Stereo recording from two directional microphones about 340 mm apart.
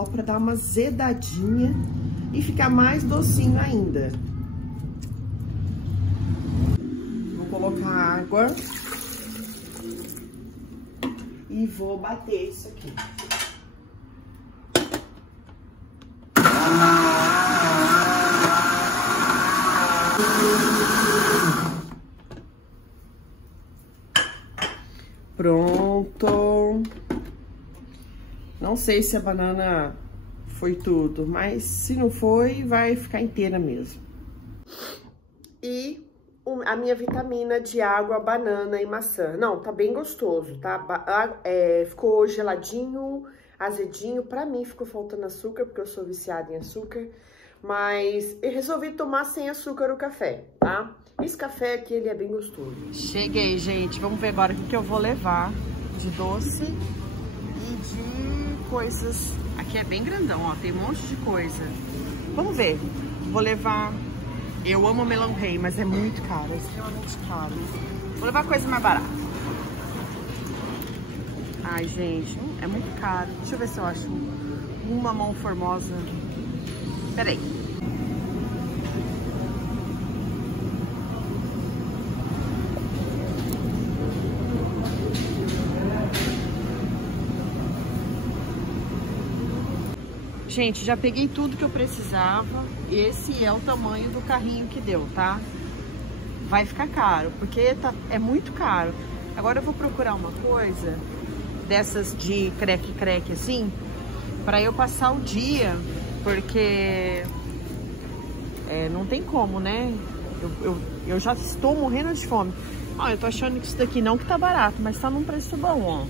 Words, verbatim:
Pra dar uma zedadinha e ficar mais docinho ainda. Vou colocar água e vou bater isso aqui. Pronto. Não sei se a banana foi tudo, mas se não foi, vai ficar inteira mesmo. E a minha vitamina de água, banana e maçã. Não, tá bem gostoso, tá? É, ficou geladinho, azedinho. Pra mim ficou faltando açúcar, porque eu sou viciada em açúcar. Mas eu resolvi tomar sem açúcar o café, tá? Esse café aqui, ele é bem gostoso. Cheguei, gente. Vamos ver agora o que, que eu vou levar de doce e de coisas. Aqui é bem grandão, ó. Tem um monte de coisa. Vamos ver. Vou levar... Eu amo melão rei, mas é muito caro. É extremamente caro. Vou levar coisa mais barata. Ai, gente. É muito caro. Deixa eu ver se eu acho um mamão formosa. Peraí. Gente, já peguei tudo que eu precisava. Esse é o tamanho do carrinho que deu, tá? Vai ficar caro, porque tá, é muito caro. Agora eu vou procurar uma coisa dessas de creque-creque assim, pra eu passar o dia, porque é, não tem como, né? Eu, eu, eu já estou morrendo de fome. Ó, eu tô achando que isso daqui não que tá barato, mas tá num preço bom, ó.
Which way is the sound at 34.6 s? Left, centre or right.
Centre.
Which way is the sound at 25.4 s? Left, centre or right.
Left.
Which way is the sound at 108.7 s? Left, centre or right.
Centre.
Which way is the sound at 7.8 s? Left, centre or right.
Left.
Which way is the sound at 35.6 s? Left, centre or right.
Centre.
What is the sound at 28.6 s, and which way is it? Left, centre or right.
A woman's voice, left.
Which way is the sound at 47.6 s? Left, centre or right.
Centre.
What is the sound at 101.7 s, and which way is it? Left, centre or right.
Speech, centre.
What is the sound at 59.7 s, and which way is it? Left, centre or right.
A woman's voice, centre.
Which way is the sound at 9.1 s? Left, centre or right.
Centre.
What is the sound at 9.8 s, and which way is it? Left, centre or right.
Water, centre.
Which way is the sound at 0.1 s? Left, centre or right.
Left.